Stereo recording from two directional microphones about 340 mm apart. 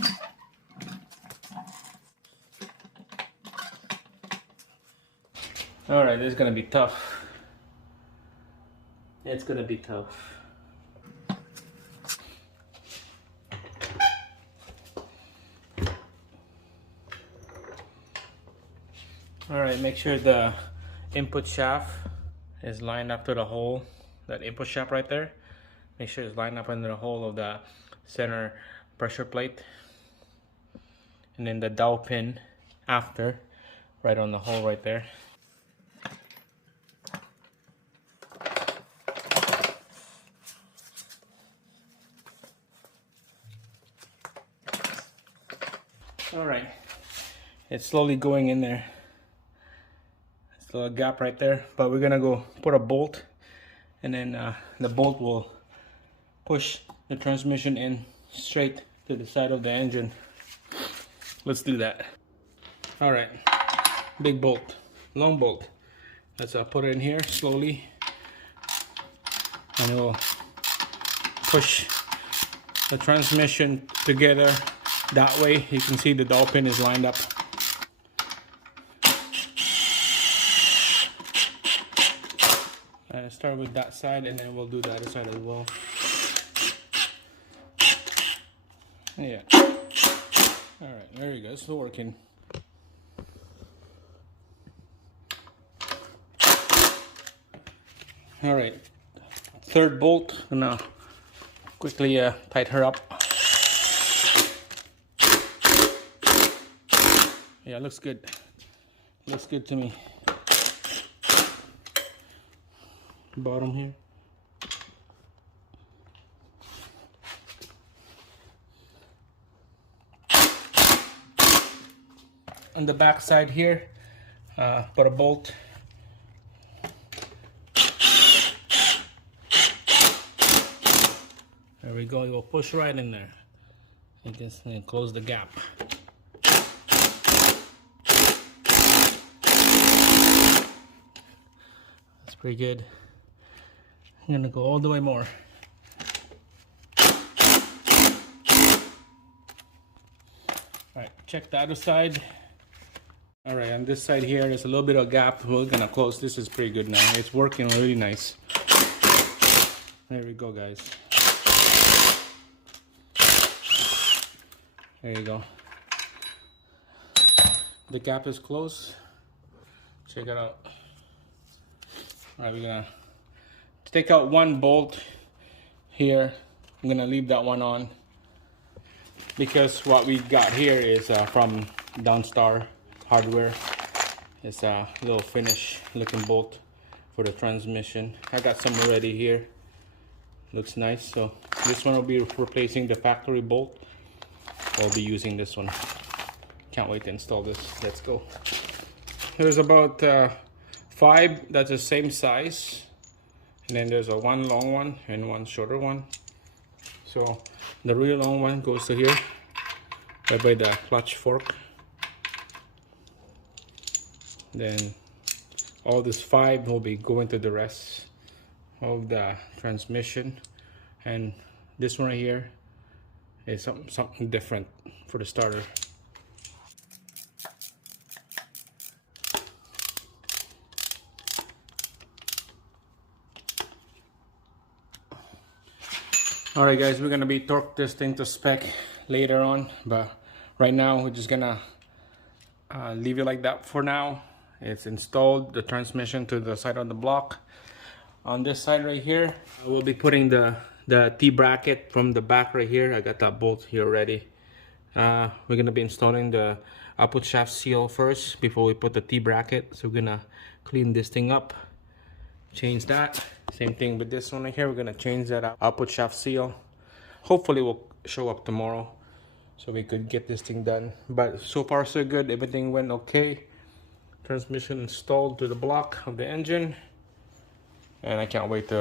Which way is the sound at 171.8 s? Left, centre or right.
Centre.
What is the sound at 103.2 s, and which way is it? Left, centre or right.
Mechanisms, centre.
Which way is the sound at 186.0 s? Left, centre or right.
Right.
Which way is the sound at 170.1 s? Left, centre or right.
Centre.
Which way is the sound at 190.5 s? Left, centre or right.
Right.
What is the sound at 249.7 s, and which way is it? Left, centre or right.
Speech, left.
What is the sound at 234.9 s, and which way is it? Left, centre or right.
Arrow, centre.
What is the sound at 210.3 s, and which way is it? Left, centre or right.
Speech, right.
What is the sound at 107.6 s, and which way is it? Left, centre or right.
Speech, centre.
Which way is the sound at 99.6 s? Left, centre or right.
Centre.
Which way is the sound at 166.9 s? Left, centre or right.
Centre.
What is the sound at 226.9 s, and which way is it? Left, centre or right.
Scissors, centre.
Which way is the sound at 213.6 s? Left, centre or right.
Centre.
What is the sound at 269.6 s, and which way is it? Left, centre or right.
Speech, centre.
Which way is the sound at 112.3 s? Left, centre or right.
Centre.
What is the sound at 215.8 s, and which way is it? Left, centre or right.
Speech, right.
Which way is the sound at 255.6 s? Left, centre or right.
Left.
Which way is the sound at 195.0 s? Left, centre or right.
Right.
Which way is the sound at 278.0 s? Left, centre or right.
Centre.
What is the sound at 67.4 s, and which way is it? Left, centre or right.
Coin, right.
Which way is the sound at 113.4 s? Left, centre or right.
Centre.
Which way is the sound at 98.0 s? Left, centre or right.
Right.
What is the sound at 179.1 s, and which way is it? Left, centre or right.
Speech, right.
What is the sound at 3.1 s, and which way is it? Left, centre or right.
Typing, centre.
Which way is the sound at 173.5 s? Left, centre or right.
Right.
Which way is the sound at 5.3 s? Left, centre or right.
Centre.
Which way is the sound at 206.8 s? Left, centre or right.
Right.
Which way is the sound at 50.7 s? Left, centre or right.
Centre.